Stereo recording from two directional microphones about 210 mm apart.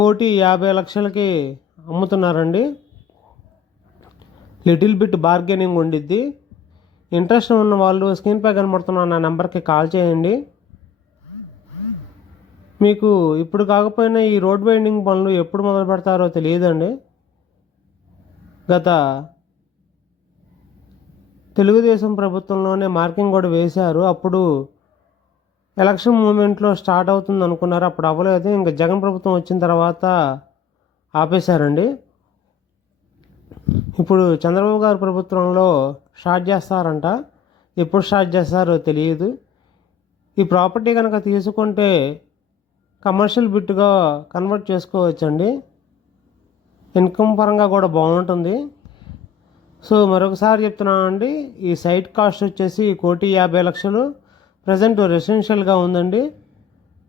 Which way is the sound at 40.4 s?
20° left (ahead or behind).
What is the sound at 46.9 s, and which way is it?
Speech, 20° left (ahead or behind).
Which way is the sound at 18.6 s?
20° left (ahead or behind).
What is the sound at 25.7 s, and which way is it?
Speech, 20° left (ahead or behind).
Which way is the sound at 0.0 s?
20° left (ahead or behind).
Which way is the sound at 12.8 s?
20° left (ahead or behind).